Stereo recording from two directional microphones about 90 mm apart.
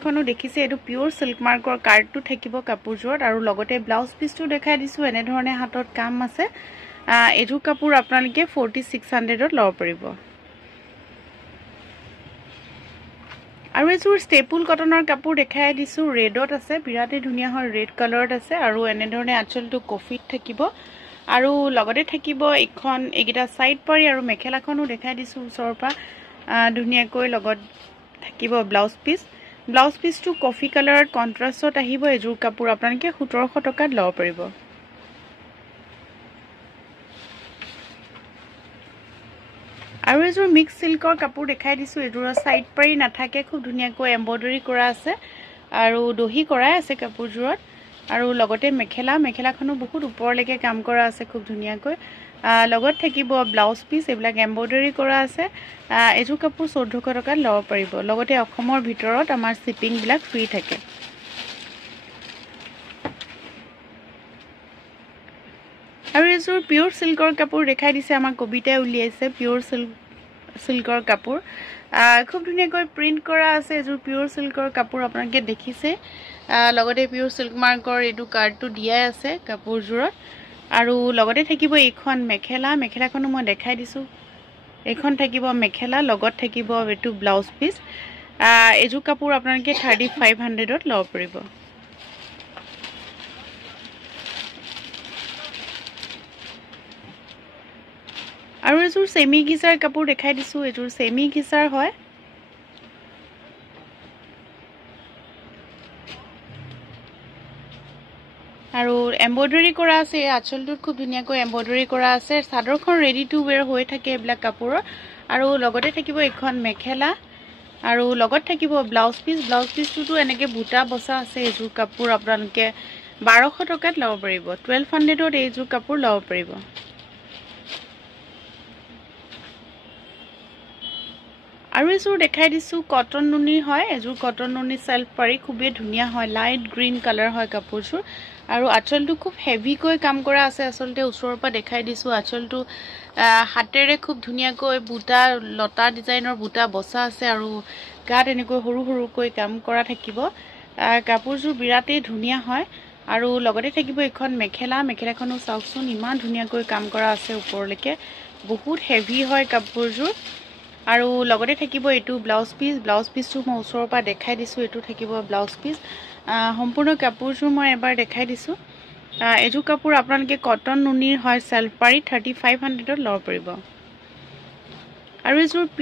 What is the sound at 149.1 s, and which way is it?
Speech, 20° right (ahead or behind).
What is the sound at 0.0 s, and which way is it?
Speech, 20° right (ahead or behind).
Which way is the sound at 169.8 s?
15° right (ahead or behind).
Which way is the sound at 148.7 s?
5° right (ahead or behind).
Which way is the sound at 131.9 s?
30° right (ahead or behind).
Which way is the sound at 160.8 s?
20° right (ahead or behind).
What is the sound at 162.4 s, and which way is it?
Speech, 35° right (ahead or behind).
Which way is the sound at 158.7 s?
20° right (ahead or behind).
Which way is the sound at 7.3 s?
40° right (ahead or behind).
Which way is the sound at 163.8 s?
25° right (ahead or behind).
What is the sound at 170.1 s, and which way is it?
A woman's voice, 35° right (ahead or behind).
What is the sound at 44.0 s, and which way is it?
Speech, 20° right (ahead or behind).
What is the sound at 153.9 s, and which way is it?
A woman's voice, 20° right (ahead or behind).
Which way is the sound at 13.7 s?
30° right (ahead or behind).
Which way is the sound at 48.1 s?
35° right (ahead or behind).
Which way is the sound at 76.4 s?
20° right (ahead or behind).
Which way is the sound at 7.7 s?
25° right (ahead or behind).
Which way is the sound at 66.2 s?
35° right (ahead or behind).